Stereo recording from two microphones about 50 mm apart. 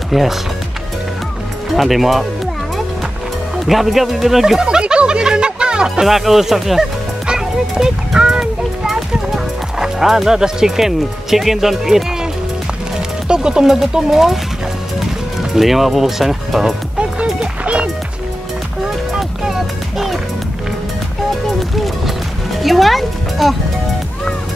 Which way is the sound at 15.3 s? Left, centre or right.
Centre.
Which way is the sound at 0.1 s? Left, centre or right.
Centre.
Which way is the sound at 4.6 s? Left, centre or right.
Centre.